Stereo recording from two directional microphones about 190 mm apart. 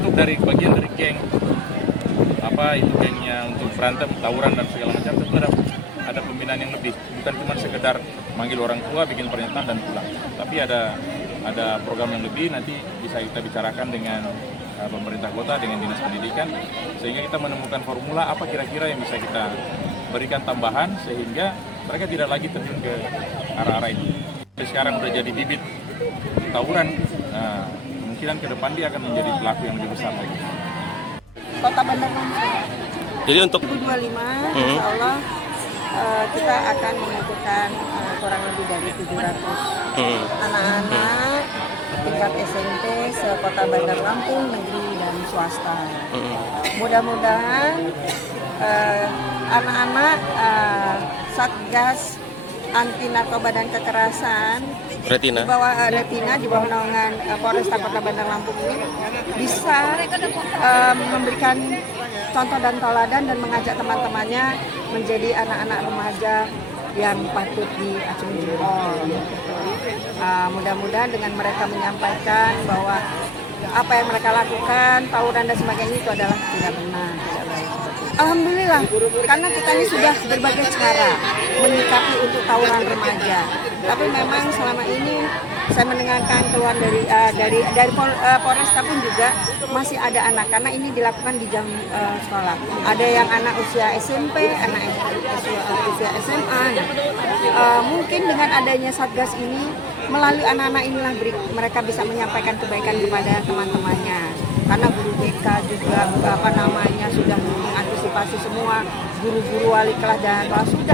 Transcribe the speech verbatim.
Untuk dari bagian dari geng apa itu gengnya untuk berantem, tawuran dan segala macam, tentu ada ada pembinaan yang lebih, bukan cuma sekedar manggil orang tua, bikin pernyataan dan pulang, tapi ada ada program yang lebih. Nanti bisa kita bicarakan dengan uh, pemerintah kota, dengan dinas pendidikan, sehingga kita menemukan formula apa kira-kira yang bisa kita berikan tambahan sehingga mereka tidak lagi terjun ke arah-arah ini. Sekarang udah jadi bibit tawuran, nah, kemungkinan ke depan dia akan menjadi pelaku yang lebih besar lagi. Kota Bandar Lampung. Jadi untuk dua ribu dua puluh lima, hmm. insya Allah uh, kita akan mengumpulkan uh, kurang lebih dari tujuh ratus hmm. anak-anak hmm. tingkat S M P se-Kota Bandar Lampung, negeri dan swasta. Hmm. Mudah-mudahan uh, anak-anak uh, Satgas Anti Narkoba dan Kekerasan Retina. di bawah uh, Retina di bawah naungan uh, Polresta Kota Bandar Lampung ini bisa uh, memberikan contoh dan teladan dan mengajak teman-temannya menjadi anak-anak remaja yang patut diacungi jempol. Uh, mudah-mudahan dengan mereka menyampaikan bahwa apa yang mereka lakukan, tawuran dan sebagainya itu adalah tidak benar, tidak baik. Alhamdulillah, karena kita ini sudah berbagai cara menyikapi untuk tawuran remaja. Tapi memang selama ini saya mendengarkan keluhan dari uh, dari dari Pol, uh, Polresta pun juga masih ada anak, karena ini dilakukan di jam uh, sekolah. Ada yang anak usia S M P, anak usia, usia S M A. Uh, mungkin dengan adanya Satgas ini, melalui anak-anak inilah mereka bisa menyampaikan kebaikan kepada teman-temannya. Karena guru B K juga apa namanya sudah mengantisipasi semua, guru-guru wali kelas dan kelas sudah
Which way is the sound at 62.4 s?
20° left (ahead or behind).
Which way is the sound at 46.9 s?
25° left (ahead or behind).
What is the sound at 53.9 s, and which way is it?
A woman's voice, 15° left (ahead or behind).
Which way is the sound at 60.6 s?
20° left (ahead or behind).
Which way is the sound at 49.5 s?
20° left (ahead or behind).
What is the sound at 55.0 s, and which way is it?
Speech, 30° left (ahead or behind).